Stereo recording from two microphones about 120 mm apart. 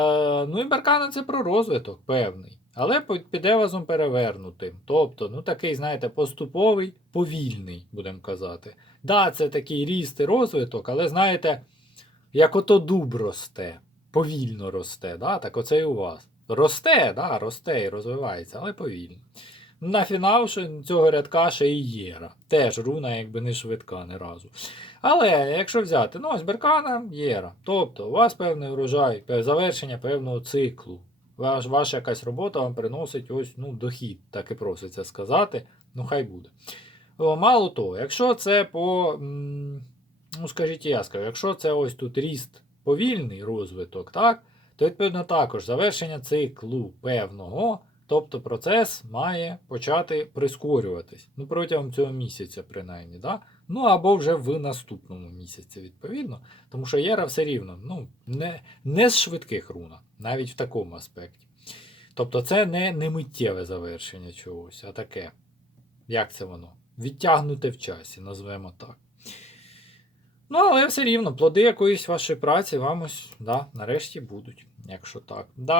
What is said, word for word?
Ну і Беркана це про розвиток певний. Але під Евазом перевернутим. Тобто, ну такий, знаєте, поступовий, повільний, будемо казати. Да, це такий ріст і розвиток, але, знаєте, як ото дуб росте, повільно росте, да? Так оце і у вас. Росте, да, росте і розвивається, але повільно. На фінал цього рядка ще і Єра. Теж руна якби не швидка не разу. Але якщо взяти, ну ось Беркана, Єра. Тобто у вас певний урожай, завершення певного циклу. Ваш, ваша якась робота вам приносить ось, ну, дохід, так і проситься сказати. Ну хай буде. О, мало того, якщо це по, ну скажіть я скажу, якщо це ось тут ріст повільний розвиток, так, то відповідно також завершення циклу певного. Тобто процес має почати прискорюватись. Ну, протягом цього місяця, принаймні, да? Ну, або вже в наступному місяці, відповідно. Тому що Єра все рівно, ну, не, не з швидких рунок, навіть в такому аспекті. Тобто це не, не миттєве завершення чогось, а таке, як це воно? Відтягнуте в часі, назвемо так. Ну, але все рівно, плоди якоїсь вашої праці вам ось, да, нарешті будуть, якщо так. Да.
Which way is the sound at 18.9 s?
45° left (ahead or behind).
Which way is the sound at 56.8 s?
45° left (ahead or behind).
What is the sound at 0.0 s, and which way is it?
Speech, 40° left (ahead or behind).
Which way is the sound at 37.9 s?
45° left (ahead or behind).